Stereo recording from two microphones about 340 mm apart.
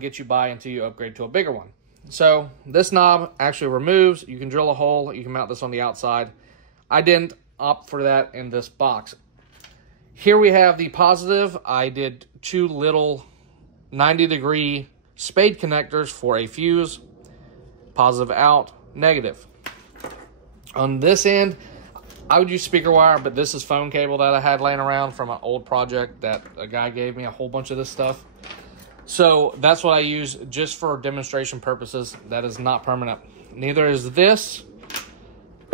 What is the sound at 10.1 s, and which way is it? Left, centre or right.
Speech, right.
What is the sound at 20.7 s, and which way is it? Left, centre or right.
Speech, right.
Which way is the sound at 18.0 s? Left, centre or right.
Right.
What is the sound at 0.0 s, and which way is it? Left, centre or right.
Speech, right.